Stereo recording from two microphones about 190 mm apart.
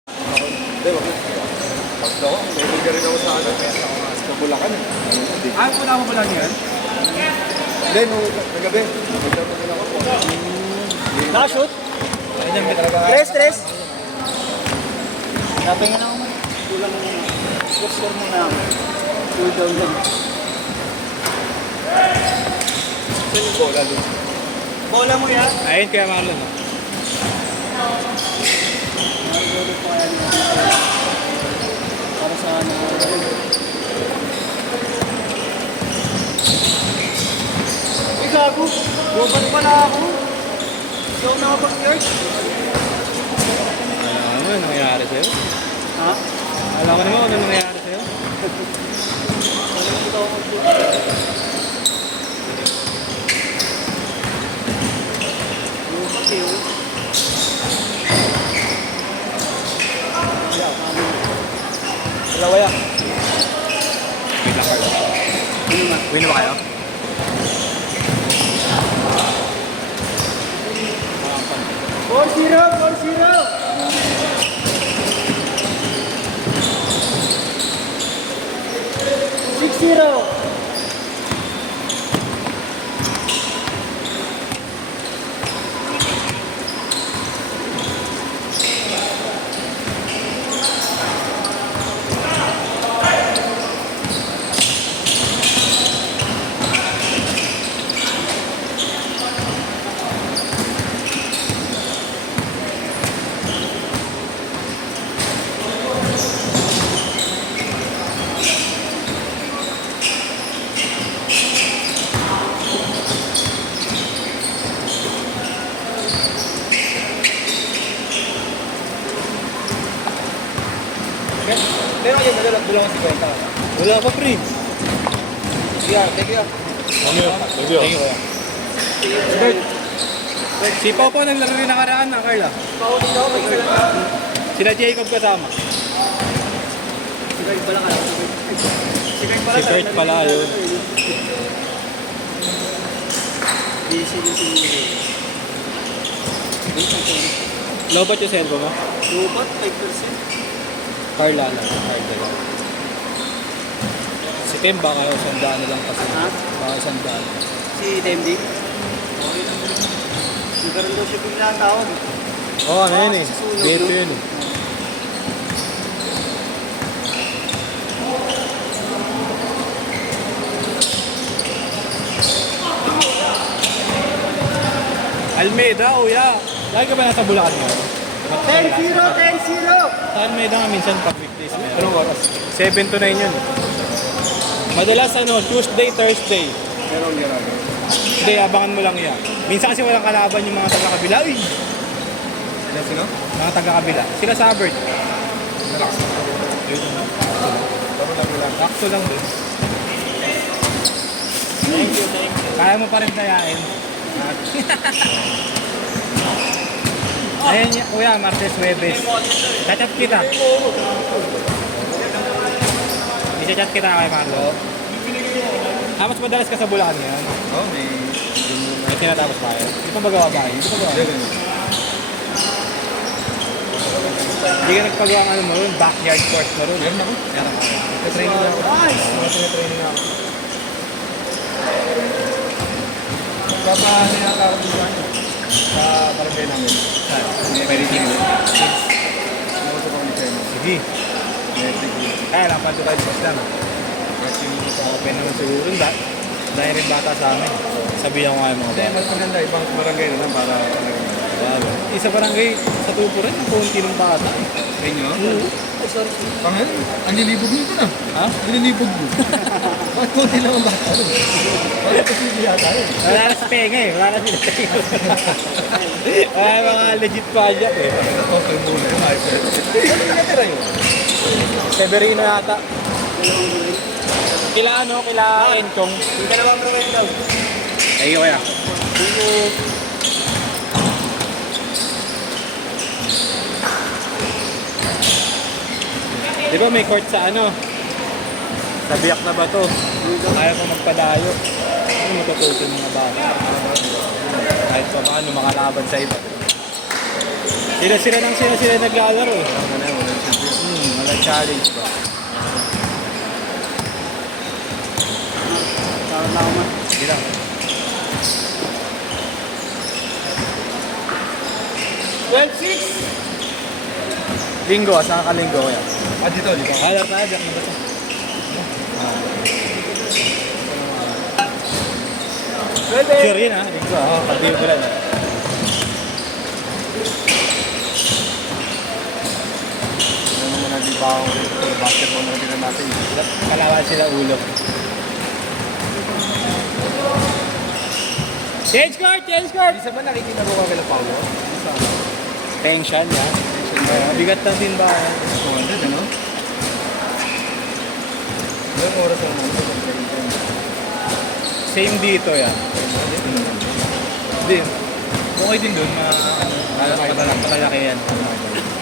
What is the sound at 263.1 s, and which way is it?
Speech, 45° left (ahead or behind).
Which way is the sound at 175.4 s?
50° right (ahead or behind).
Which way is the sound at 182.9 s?
10° left (ahead or behind).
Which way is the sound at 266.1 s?
35° left (ahead or behind).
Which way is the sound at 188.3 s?
40° left (ahead or behind).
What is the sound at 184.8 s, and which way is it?
Speech, 30° left (ahead or behind).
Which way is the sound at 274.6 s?
30° right (ahead or behind).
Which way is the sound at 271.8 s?
20° right (ahead or behind).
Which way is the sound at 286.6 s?
40° right (ahead or behind).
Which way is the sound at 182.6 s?
5° right (ahead or behind).